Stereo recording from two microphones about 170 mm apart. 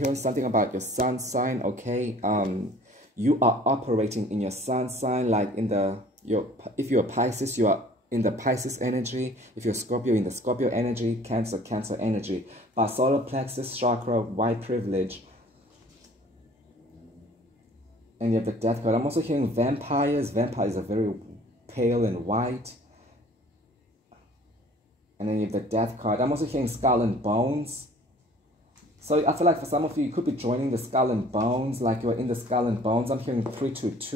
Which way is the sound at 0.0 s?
45° right (ahead or behind).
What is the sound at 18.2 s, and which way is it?
Speech, 40° right (ahead or behind).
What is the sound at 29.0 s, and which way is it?
Speech, 40° right (ahead or behind).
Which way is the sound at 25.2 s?
35° right (ahead or behind).